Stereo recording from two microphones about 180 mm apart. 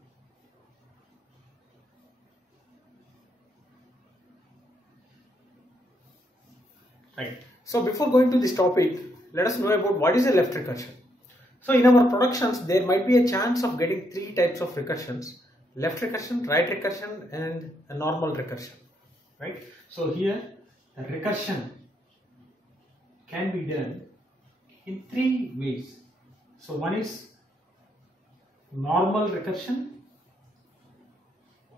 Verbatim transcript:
Right. So before going to this topic, let us know about what is a left recursion. So in our productions, there might be a chance of getting three types of recursions: left recursion, right recursion, and a normal recursion. Right. So here the recursion can be done in three ways. So one is normal recursion,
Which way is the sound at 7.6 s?
20° left (ahead or behind).